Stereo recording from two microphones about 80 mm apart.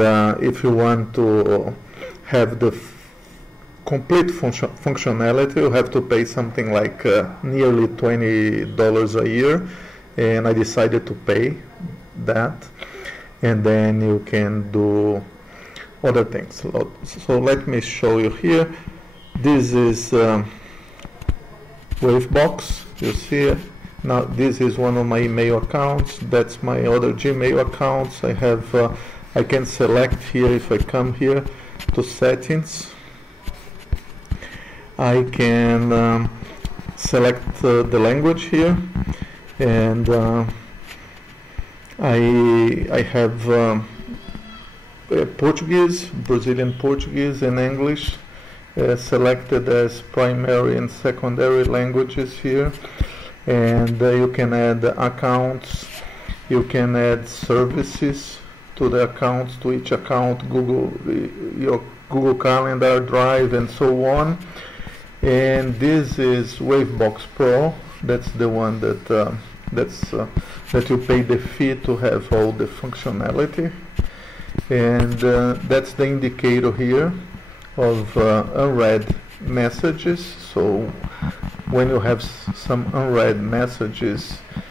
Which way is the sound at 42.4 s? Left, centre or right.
Centre.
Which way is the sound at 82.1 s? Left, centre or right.
Centre.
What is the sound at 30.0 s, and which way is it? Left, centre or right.
Speech, centre.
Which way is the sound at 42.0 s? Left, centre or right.
Centre.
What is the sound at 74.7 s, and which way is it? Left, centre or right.
Speech, centre.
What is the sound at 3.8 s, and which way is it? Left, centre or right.
A man's voice, centre.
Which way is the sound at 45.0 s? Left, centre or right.
Centre.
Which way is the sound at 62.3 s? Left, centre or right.
Right.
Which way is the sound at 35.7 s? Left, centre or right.
Centre.